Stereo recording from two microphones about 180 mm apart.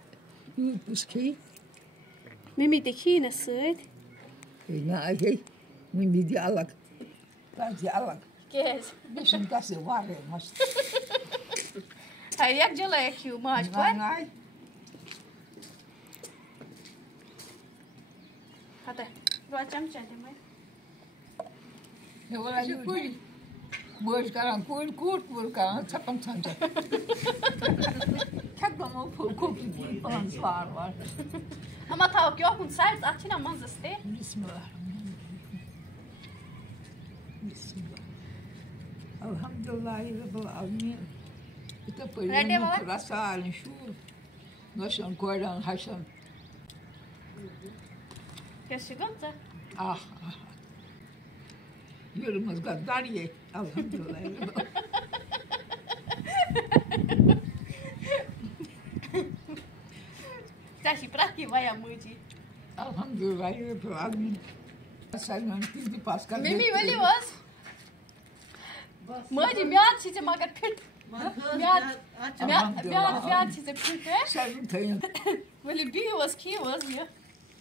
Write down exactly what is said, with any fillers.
Jūs ki? Mimi de China syd. Na, okay. Mimi di alak. Da di alak. Kes. Bishim kasi ware mas. Hay jak dělají kju, máš pojď? Hate, dua čamča jdeme. Jo, ale kuj. Bož karan kuj, kurt bur karan çapam çamça. Kaklam o pul kopi falan var var. Ama tavuk yok, und salz achtina manzeste. Bismillah. Bismillah. Alhamdulillahi rabbil alamin. Kita pergi untuk rasa alensur. Nós acordamos rachando. Quer segunda? Ah, ah. Yürümüz kadar ye. Alhamdulillah. Tashi pra que vai a mãe? Alhamdulillah, rabbil alamin. Sayın Pindi Pascal. Mimi öyle var. Mãe, minha çiçe magat pit. Minha minha minha çiçe pit. Sayın Tayın. Böyle bir was ki was ya.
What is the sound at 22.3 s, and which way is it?
Speech, 25° right (ahead or behind).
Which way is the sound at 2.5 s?
20° left (ahead or behind).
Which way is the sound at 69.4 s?
25° left (ahead or behind).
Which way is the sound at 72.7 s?
25° left (ahead or behind).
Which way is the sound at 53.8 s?
45° left (ahead or behind).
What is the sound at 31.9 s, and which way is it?
A woman's voice, 25° left (ahead or behind).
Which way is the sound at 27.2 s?
30° left (ahead or behind).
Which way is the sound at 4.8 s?
50° right (ahead or behind).